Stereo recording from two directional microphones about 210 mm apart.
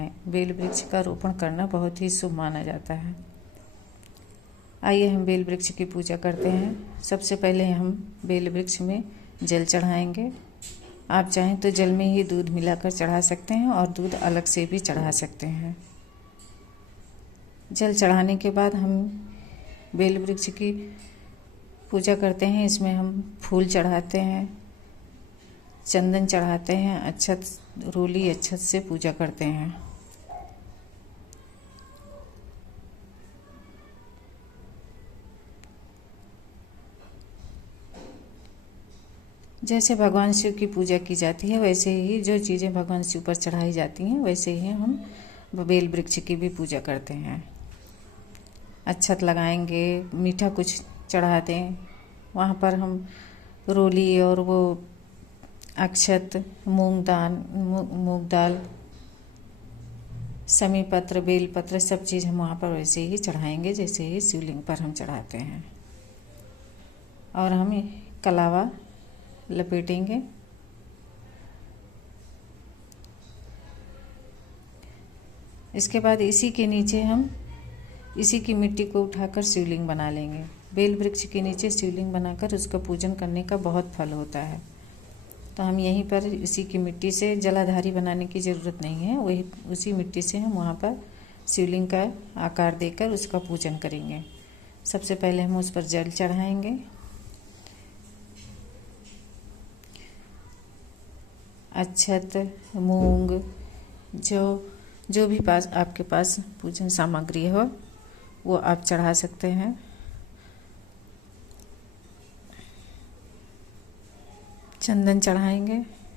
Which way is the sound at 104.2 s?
35° left (ahead or behind).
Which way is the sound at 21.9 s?
35° left (ahead or behind).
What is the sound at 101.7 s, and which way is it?
A woman's voice, 35° left (ahead or behind).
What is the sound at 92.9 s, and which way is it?
A woman's voice, 35° left (ahead or behind).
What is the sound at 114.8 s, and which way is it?
A woman's voice, 40° left (ahead or behind).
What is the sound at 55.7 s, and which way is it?
A woman's voice, 35° left (ahead or behind).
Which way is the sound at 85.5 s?
30° left (ahead or behind).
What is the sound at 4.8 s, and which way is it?
A woman's voice, 35° left (ahead or behind).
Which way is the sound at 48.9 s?
35° left (ahead or behind).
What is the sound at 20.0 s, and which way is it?
A woman's voice, 35° left (ahead or behind).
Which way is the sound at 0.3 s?
30° left (ahead or behind).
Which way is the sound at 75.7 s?
35° left (ahead or behind).